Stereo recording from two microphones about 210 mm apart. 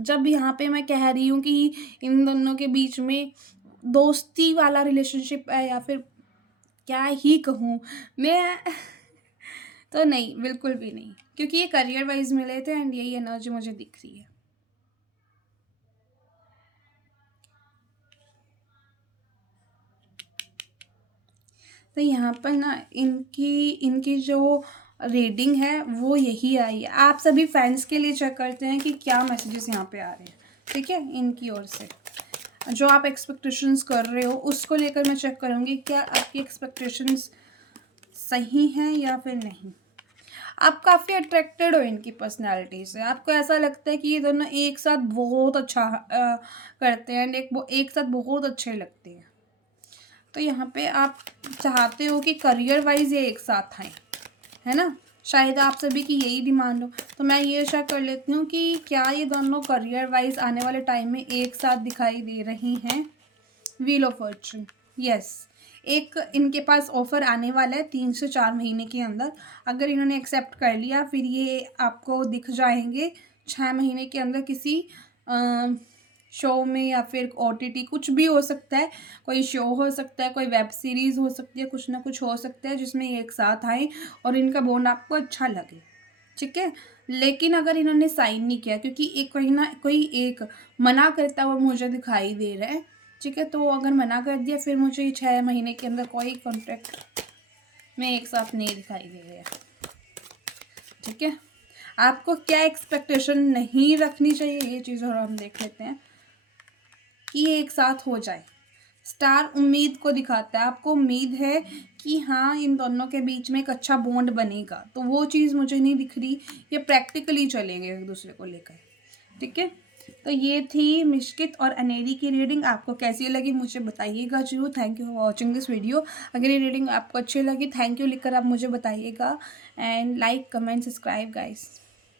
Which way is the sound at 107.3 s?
45° right (ahead or behind).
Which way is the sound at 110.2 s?
45° right (ahead or behind).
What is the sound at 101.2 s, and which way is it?
Speech, 45° right (ahead or behind).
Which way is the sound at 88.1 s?
45° right (ahead or behind).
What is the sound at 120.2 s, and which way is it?
Speech, 45° right (ahead or behind).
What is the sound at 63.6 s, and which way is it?
Speech, 45° right (ahead or behind).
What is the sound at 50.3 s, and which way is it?
Speech, 50° right (ahead or behind).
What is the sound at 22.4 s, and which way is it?
Female singing, 45° right (ahead or behind).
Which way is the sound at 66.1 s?
45° right (ahead or behind).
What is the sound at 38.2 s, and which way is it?
Female singing, 50° right (ahead or behind).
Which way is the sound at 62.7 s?
30° right (ahead or behind).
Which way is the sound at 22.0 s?
45° right (ahead or behind).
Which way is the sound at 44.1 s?
45° right (ahead or behind).